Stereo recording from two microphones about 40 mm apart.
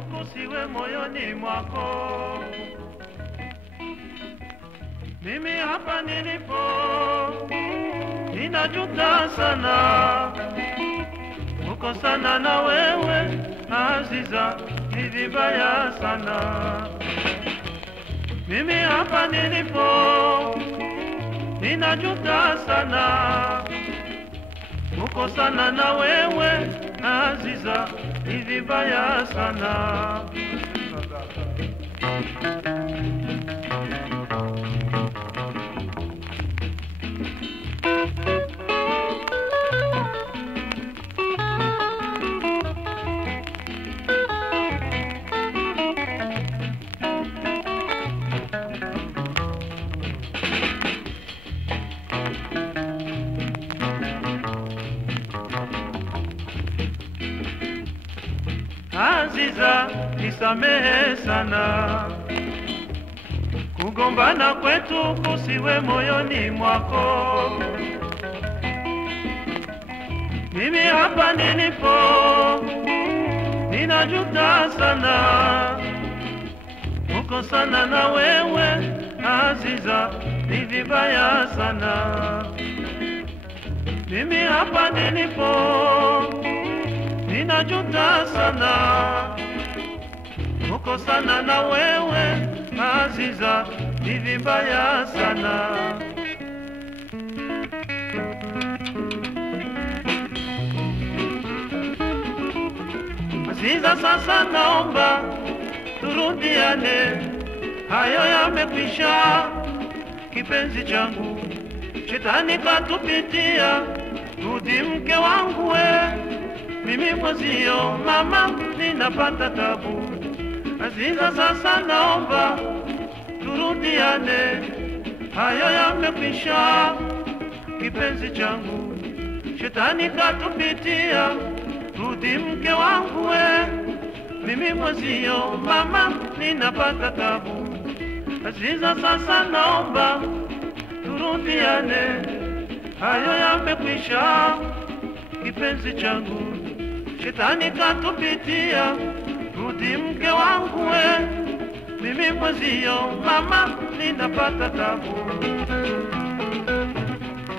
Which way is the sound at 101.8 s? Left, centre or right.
Left.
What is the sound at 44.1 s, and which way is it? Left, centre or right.
Music, right.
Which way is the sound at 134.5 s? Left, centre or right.
Right.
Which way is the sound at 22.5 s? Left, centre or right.
Right.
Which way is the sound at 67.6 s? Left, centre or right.
Left.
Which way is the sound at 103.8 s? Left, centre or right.
Right.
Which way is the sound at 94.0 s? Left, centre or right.
Right.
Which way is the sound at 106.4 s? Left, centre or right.
Left.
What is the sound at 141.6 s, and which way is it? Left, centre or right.
Music, left.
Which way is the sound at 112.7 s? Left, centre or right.
Right.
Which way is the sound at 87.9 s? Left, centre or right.
Right.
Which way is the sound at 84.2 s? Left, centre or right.
Left.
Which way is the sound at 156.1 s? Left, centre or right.
Left.